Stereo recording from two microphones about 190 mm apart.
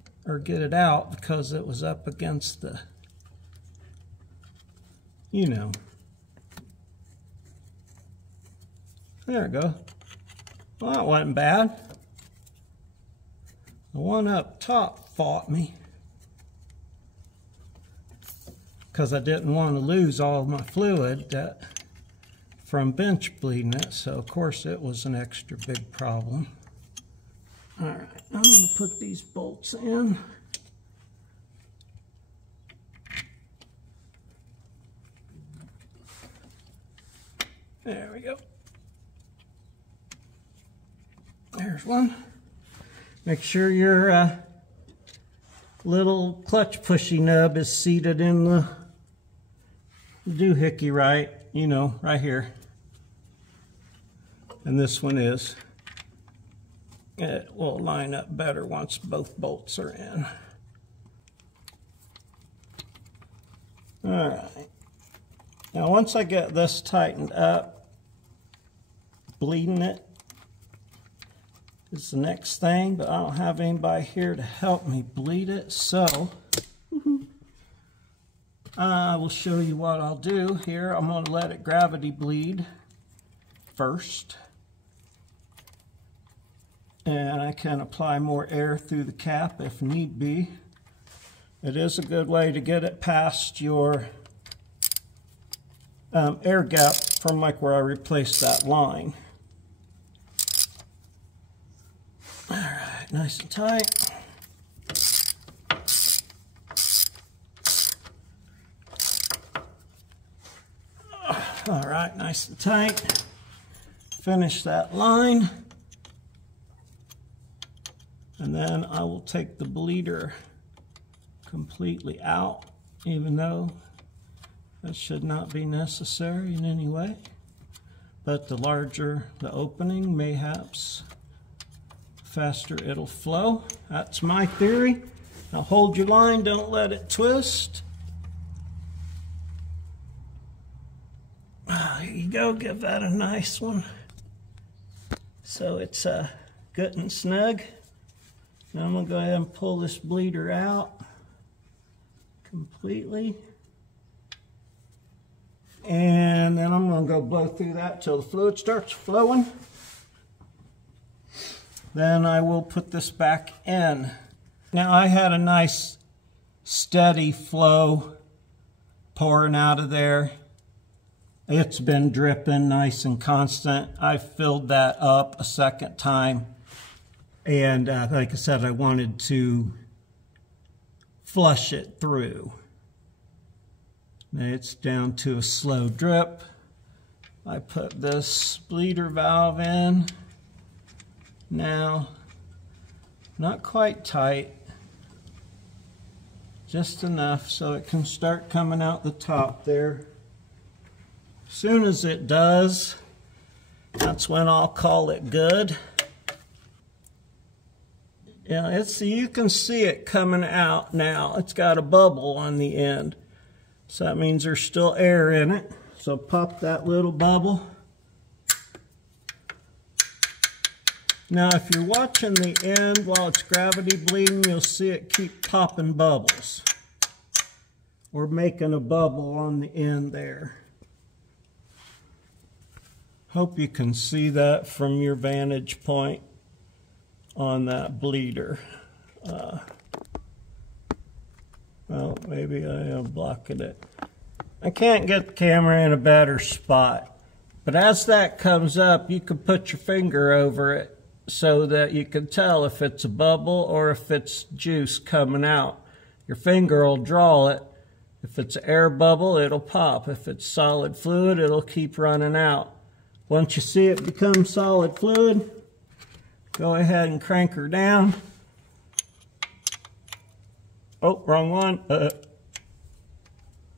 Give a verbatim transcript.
or get it out because it was up against the, you know. There we go. Well, that wasn't bad. The one up top fought me because I didn't want to lose all of my fluid that, from bench bleeding it, so of course it was an extra big problem. All right, I'm going to put these bolts in. There we go. There's one. Make sure your uh, little clutch pushy nub is seated in the doohickey right, you know, right here. And this one is. It will line up better once both bolts are in. All right. Now once I get this tightened up, bleeding it is the next thing, but I don't have anybody here to help me bleed it, so I will show you what I'll do here. I'm going to let it gravity bleed first, and I can apply more air through the cap if need be. It is a good way to get it past your um, air gap from like where I replaced that line. All right, nice and tight. All right, nice and tight. Finish that line. And then I will take the bleeder completely out, even though that should not be necessary in any way. But the larger the opening, mayhaps faster it'll flow. That's my theory. Now hold your line, don't let it twist. There you go, give that a nice one. So it's uh, good and snug. Now I'm going to go ahead and pull this bleeder out completely. And then I'm going to go blow through that till the fluid starts flowing. Then I will put this back in. Now I had a nice steady flow pouring out of there. It's been dripping nice and constant. I filled that up a second time. And uh, like I said, I wanted to flush it through. Now it's down to a slow drip. I put this bleeder valve in. Now, not quite tight, just enough so it can start coming out the top there. As soon as it does, that's when I'll call it good. Yeah, it's, you can see it coming out now. It's got a bubble on the end. So that means there's still air in it. So pop that little bubble. Now if you're watching the end while it's gravity bleeding, you'll see it keep popping bubbles. Or making a bubble on the end there. Hope you can see that from your vantage point on that bleeder. Uh, well, maybe I am blocking it. I can't get the camera in a better spot. But as that comes up, you can put your finger over it so that you can tell if it's a bubble or if it's juice coming out. Your finger will draw it. If it's an air bubble, it'll pop. If it's solid fluid, it'll keep running out. Once you see it become solid fluid, go ahead and crank her down. Oh, wrong one. Uh,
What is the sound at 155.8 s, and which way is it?
Speech, 50° left (ahead or behind).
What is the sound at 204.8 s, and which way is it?
Speech, 55° left (ahead or behind).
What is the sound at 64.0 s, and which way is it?
Speech, 75° left (ahead or behind).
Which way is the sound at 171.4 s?
65° left (ahead or behind).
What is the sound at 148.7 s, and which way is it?
Speech, 50° left (ahead or behind).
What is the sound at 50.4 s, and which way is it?
Speech, 60° left (ahead or behind).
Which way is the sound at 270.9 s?
50° left (ahead or behind).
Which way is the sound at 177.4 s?
65° left (ahead or behind).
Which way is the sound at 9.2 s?
65° left (ahead or behind).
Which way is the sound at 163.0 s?
55° left (ahead or behind).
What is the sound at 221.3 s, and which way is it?
Speech, 65° left (ahead or behind).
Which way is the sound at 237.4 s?
50° left (ahead or behind).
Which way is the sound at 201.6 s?
70° left (ahead or behind).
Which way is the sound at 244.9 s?
45° left (ahead or behind).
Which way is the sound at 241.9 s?
45° left (ahead or behind).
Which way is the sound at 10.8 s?
60° left (ahead or behind).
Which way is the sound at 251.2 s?
50° left (ahead or behind).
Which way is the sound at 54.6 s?
70° left (ahead or behind).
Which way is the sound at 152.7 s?
55° left (ahead or behind).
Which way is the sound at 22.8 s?
60° left (ahead or behind).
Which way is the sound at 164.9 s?
65° left (ahead or behind).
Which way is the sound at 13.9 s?
65° left (ahead or behind).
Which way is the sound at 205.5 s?
55° left (ahead or behind).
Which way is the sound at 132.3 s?
60° left (ahead or behind).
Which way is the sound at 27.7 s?
55° left (ahead or behind).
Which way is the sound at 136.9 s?
65° left (ahead or behind).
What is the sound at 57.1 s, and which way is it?
Speech, 60° left (ahead or behind).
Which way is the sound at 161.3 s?
65° left (ahead or behind).